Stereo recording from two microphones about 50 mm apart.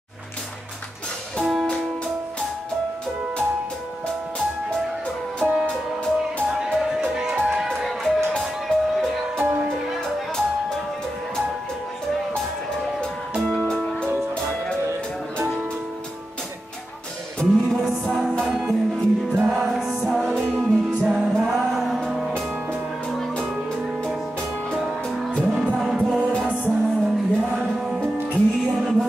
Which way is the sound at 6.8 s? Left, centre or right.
Centre.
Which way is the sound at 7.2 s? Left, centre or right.
Right.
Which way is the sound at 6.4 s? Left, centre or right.
Centre.